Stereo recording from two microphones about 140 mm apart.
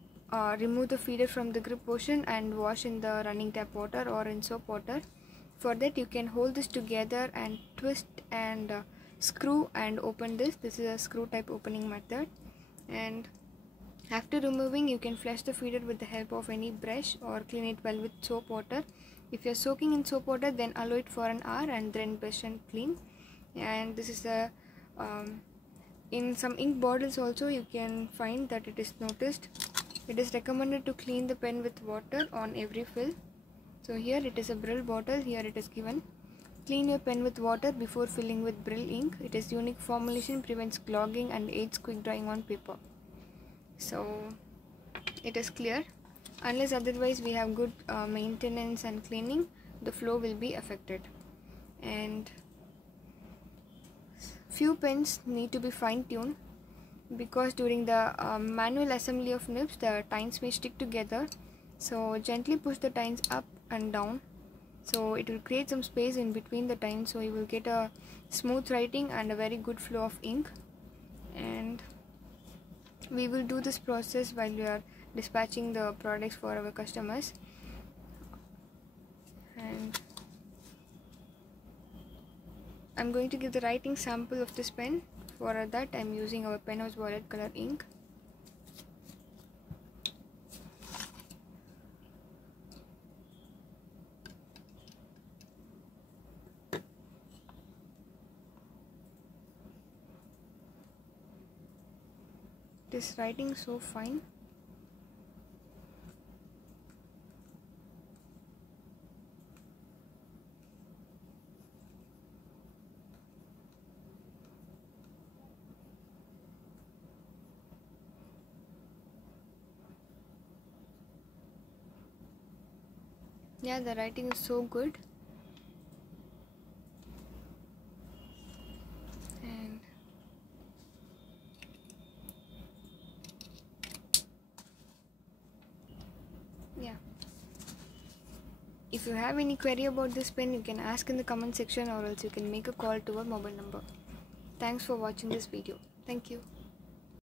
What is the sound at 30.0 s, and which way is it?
Speech, 15° left (ahead or behind).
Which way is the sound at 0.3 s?
10° left (ahead or behind).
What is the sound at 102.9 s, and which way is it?
A woman's voice, 20° left (ahead or behind).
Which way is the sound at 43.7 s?
Centre (ahead or behind).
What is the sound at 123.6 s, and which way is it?
A woman's voice, centre (ahead or behind).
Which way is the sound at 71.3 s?
10° left (ahead or behind).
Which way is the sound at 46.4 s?
10° left (ahead or behind).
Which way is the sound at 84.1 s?
5° left (ahead or behind).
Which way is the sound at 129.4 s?
Centre (ahead or behind).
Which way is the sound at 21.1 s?
10° left (ahead or behind).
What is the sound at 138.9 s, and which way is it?
A woman's voice, 15° left (ahead or behind).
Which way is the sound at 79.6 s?
25° left (ahead or behind).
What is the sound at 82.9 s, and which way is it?
A woman's voice, 10° left (ahead or behind).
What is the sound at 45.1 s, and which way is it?
Speech, 5° right (ahead or behind).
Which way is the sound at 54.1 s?
20° left (ahead or behind).